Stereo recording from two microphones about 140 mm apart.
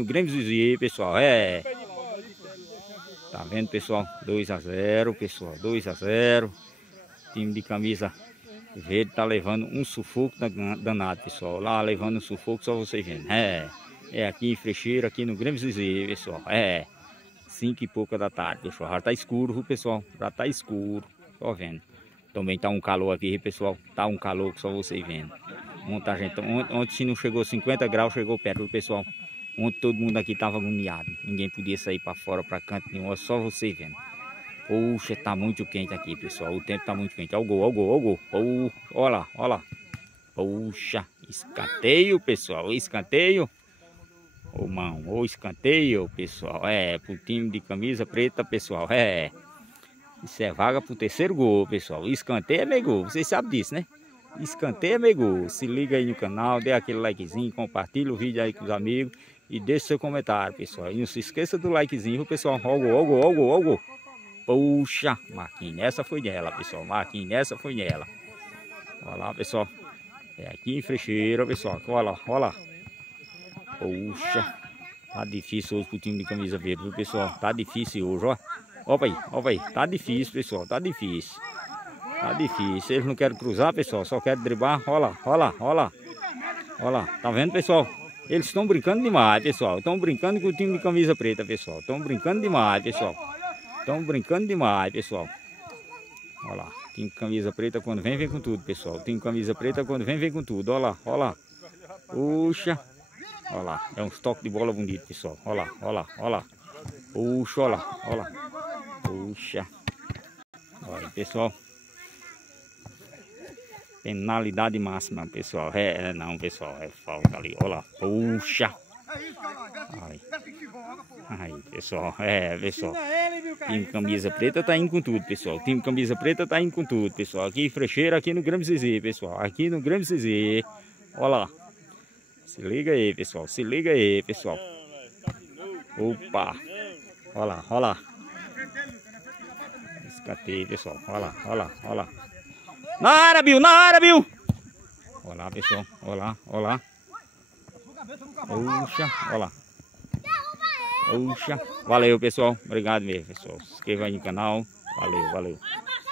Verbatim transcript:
Grêmio Zizier, pessoal, é. Tá vendo, pessoal? dois a zero, pessoal, dois a zero. Time de camisa verde tá levando um sufoco danado, pessoal. Lá levando um sufoco, só vocês vendo. É, é aqui em Frecheiro, aqui no Grêmio Zizier, pessoal. É, cinco e pouca da tarde, pessoal. Já tá escuro, viu, pessoal? Já tá escuro, só vendo. Também tá um calor aqui, pessoal. Tá um calor que só vocês vendo. Ontem, a gente, ontem, ontem se não chegou cinquenta graus, chegou perto, pessoal. Ontem todo mundo aqui tava agoniado. Ninguém podia sair para fora, para canto nenhum. Só vocês vendo. Poxa, tá muito quente aqui, pessoal. O tempo tá muito quente. Olha o gol, olha o gol, olha o gol. Olha lá, olha lá. Poxa, escanteio, pessoal. Escanteio. Ô, mão, ô, escanteio, pessoal. É, pro time de camisa preta, pessoal. É. Isso é vaga pro terceiro gol, pessoal. Escanteio é meio gol. Vocês sabem disso, né? Escanteio é meio gol. Se liga aí no canal, dê aquele likezinho, compartilha o vídeo aí com os amigos e deixa seu comentário, pessoal. E não se esqueça do likezinho, pessoal. Olha o gol, olha o gol, olha o gol, olha o gol. Puxa, Marquinhos, essa foi nela, pessoal. Marquinhos, essa foi nela. Olha lá, pessoal. É aqui em Frecheiro, pessoal. Olha lá, olha lá. Puxa, tá difícil hoje pro time de camisa verde, viu, pessoal? Tá difícil hoje, ó. Olha aí, olha aí. Tá difícil, pessoal. Tá difícil. Tá difícil. Eles não querem cruzar, pessoal. Só querem driblar. Olha lá, olha lá, olha lá. Olha lá. Tá vendo, pessoal? Eles estão brincando demais, pessoal. Estão brincando com o time de camisa preta, pessoal. Estão brincando demais, pessoal. Estão brincando demais, pessoal. Olha lá. Time de camisa preta quando vem, vem com tudo, pessoal. Time de camisa preta quando vem, vem com tudo. Olha lá, olha lá. Puxa. Olha lá. É um toque de bola bonito, pessoal. Olha lá, olha lá, olha lá. Puxa, olha lá, olha lá. Puxa. Olha aí, pessoal. Penalidade máxima, pessoal. É, não, pessoal. É falta ali. Olha lá. Puxa. Aí. Aí, pessoal. É, pessoal. Time camisa preta tá indo com tudo, pessoal. Time camisa preta tá indo com tudo, pessoal. Aqui em Frecheiro, aqui no Grêmio Zizier, pessoal. Aqui no Grêmio Zizier. Olha lá. Se liga aí, pessoal. Se liga aí, pessoal. Opa. Olha lá, olha lá. Escanteio, pessoal. Olha lá, olha lá, olha lá. Na área, Bill, na área, Bill. Olha lá, pessoal. Olha lá, olha lá. Puxa, olha lá. Puxa. Valeu, pessoal. Obrigado mesmo, pessoal. Se inscreva aí no canal. Valeu, valeu.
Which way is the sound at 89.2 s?
5° right (ahead or behind).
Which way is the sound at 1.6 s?
60° left (ahead or behind).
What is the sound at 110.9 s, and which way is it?
Speech, 10° right (ahead or behind).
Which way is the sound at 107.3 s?
10° right (ahead or behind).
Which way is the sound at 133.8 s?
5° right (ahead or behind).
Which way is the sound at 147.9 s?
40° right (ahead or behind).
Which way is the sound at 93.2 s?
30° right (ahead or behind).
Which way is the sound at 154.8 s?
45° right (ahead or behind).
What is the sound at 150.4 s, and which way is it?
Children playing, 35° right (ahead or behind).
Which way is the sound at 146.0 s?
10° right (ahead or behind).